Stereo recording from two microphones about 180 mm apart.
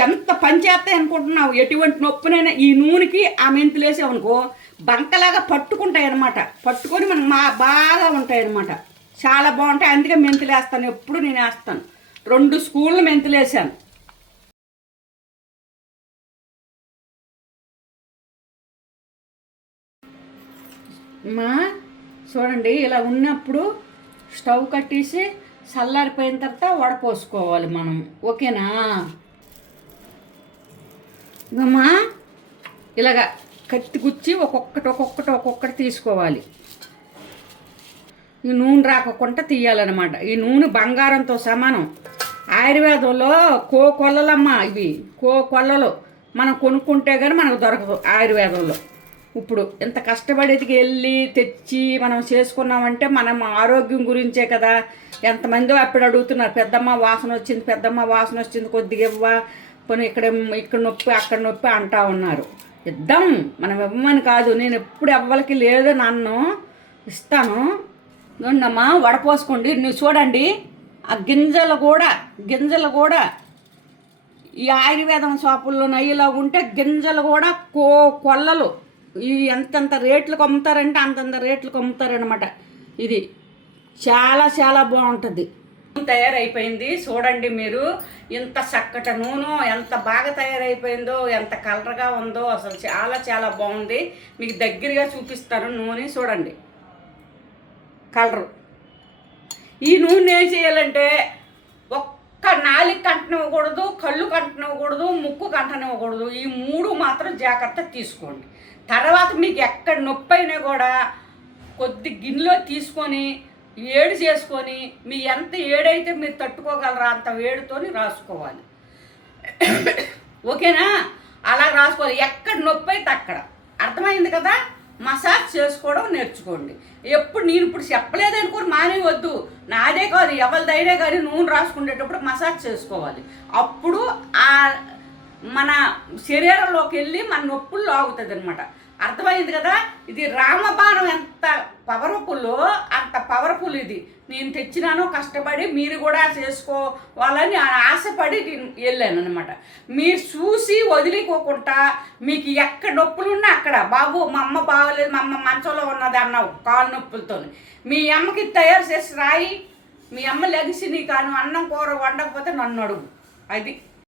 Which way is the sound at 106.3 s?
5° left (ahead or behind).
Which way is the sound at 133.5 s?
Centre (ahead or behind).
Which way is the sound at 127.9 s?
Centre (ahead or behind).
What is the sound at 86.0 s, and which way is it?
A woman's voice, 5° left (ahead or behind).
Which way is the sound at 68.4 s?
20° right (ahead or behind).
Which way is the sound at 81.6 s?
30° right (ahead or behind).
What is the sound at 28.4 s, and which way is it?
Speech, 45° right (ahead or behind).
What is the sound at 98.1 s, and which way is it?
A woman's voice, 15° left (ahead or behind).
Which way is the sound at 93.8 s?
Centre (ahead or behind).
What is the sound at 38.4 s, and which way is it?
Speech, 45° right (ahead or behind).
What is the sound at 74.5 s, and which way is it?
A woman's voice, 30° right (ahead or behind).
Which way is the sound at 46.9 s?
45° right (ahead or behind).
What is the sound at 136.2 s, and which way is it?
A woman's voice, centre (ahead or behind).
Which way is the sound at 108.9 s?
5° left (ahead or behind).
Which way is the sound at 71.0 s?
30° right (ahead or behind).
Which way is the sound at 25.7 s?
40° right (ahead or behind).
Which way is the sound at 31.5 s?
45° right (ahead or behind).